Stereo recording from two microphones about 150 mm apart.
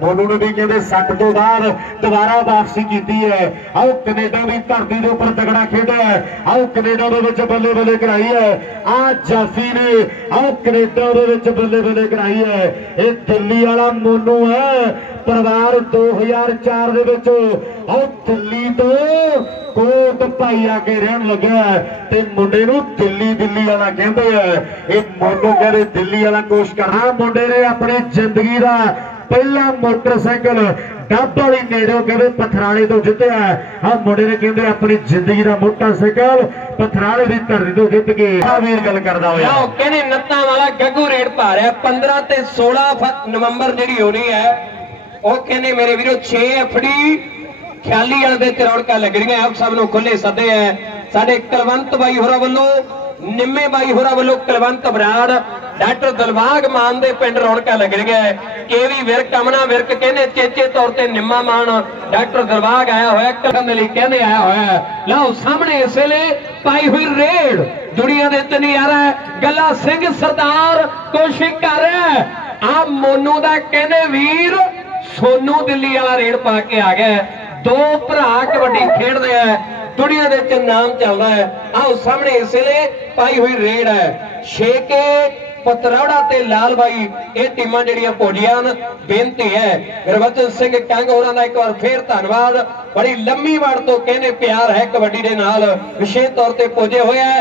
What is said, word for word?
मोनू ने भी कहते सट तो बाद दोबारा वापसी की है। आओ कनेडा की धरती के उपर तगड़ा खेडा है। आओ कनेडा के बल्ले बल्ले कराई है आ जाफी ने। आओ कनेडा के बल्ले बल्ले कराई है। ये दिल्ली वाला मोनू है परिवार दो हजार चार दिल्ली तो कोट भाई आके रहन लगा ते मुंडे नूं दिल्ली दिल्ली वाला कहते हैं। ये मोनू कहते दिल्ली वाला कोशिश करना। मुंडे ने अपनी जिंदगी का पहला मोटरसाइकिल डब वाली नेड़े कहते पथराले तो जितया है। हाँ मुंडे ने कहते अपनी जिंदगी का मोटरसाइकिल पथराले की धरती तो जित के वीर गल करदा होया कहने नत्ता वाला गग्गू रेड पा रहा है पंद्रह ते सोलह नवंबर जी होनी है। वो कहने मेरे वीरो छे एफडी ख्याली वाले रौनक लग रही है। आप सब खुले सदे है साडे कुलवंत बाई होरा वालों निम्मे बाई होरा वालों कुलवंत बराड़ डॉक्टर दिलबाग मान दे पिंड रौनक लग रही है। केवी विरक अमना विरक कहने चेचे तौर पर निम्मा मान डॉक्टर दिलबाग आया होया कहने आया होया। लो सामने इस वेले पाई हुई रेड दुनिया के उत्ते नजारा है। गला सिंह सरदार कोशिश कर रहा है आ मोनू दा कहने वीर सोनू दिल्ली वाला रेड पा के आ गया। दो भरा कबड्डी खेडदे है दुनिया के नाम चल रहा है। आओ सामने इस वेले पाई हुई रेड है छेके पतरौड़ा ते लाल बाई ये टीमां जिहड़ियां पहुंचियां। बेनती है गुरबचन सिंह कंग होरां दा एक बार फिर धन्नवाद। बड़ी लंबी वार तो कहने प्यार है कबड्डी दे नाल विशेष तौर पर पहुंचे हुए है।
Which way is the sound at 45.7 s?
25° right (ahead or behind).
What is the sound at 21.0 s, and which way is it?
A man's voice, 30° right (ahead or behind).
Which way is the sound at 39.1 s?
5° left (ahead or behind).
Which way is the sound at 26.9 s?
25° left (ahead or behind).